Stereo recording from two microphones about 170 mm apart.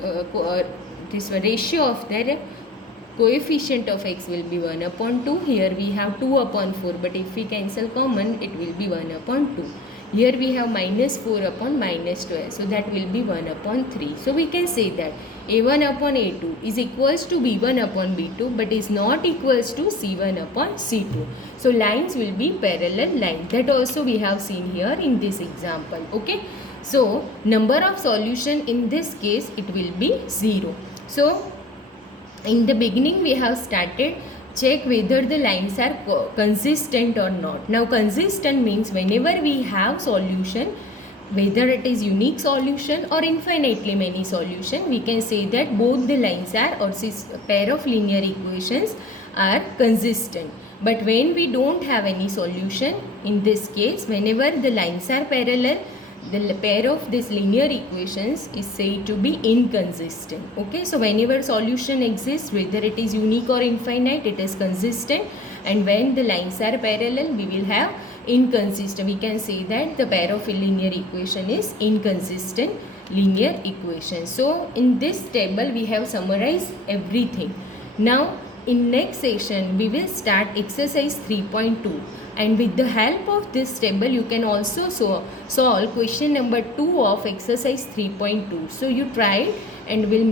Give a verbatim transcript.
uh, uh, this ratio of their coefficient of x will be one upon two. Here we have two upon four, but if we cancel common, it will be one upon two. Here we have minus four upon minus twelve, so that will be one upon three. So we can say that a one upon a two is equals to b one upon b two, but is not equals to c one upon c two. So lines will be parallel line. That also we have seen here in this example. Okay. So number of solution in this case, it will be zero. So in the beginning we have started check whether the lines are consistent or not. Now consistent means whenever we have solution, whether it is unique solution or infinitely many solution, we can say that both the lines are, or pair of linear equations are consistent. But when we don't have any solution, in this case whenever the lines are parallel, the pair of these linear equations is said to be inconsistent. Okay, so whenever solution exists, whether it is unique or infinite, it is consistent, and when the lines are parallel, we will have inconsistent. We can say that the pair of linear equation is inconsistent linear equation. So in this table we have summarized everything. Now in next session we will start exercise three point two, and with the help of this table you can also so, solve question number two of exercise three point two. So you try it and will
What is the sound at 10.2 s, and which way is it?
A woman's voice, 60° left (ahead or behind).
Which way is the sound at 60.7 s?
50° left (ahead or behind).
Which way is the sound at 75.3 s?
55° left (ahead or behind).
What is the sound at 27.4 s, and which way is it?
A woman's voice, 50° left (ahead or behind).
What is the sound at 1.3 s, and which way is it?
A woman's voice, 60° left (ahead or behind).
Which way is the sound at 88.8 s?
50° left (ahead or behind).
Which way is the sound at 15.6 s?
60° left (ahead or behind).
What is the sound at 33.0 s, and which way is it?
A woman's voice, 50° left (ahead or behind).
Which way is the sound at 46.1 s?
50° left (ahead or behind).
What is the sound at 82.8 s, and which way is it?
A woman's voice, 50° left (ahead or behind).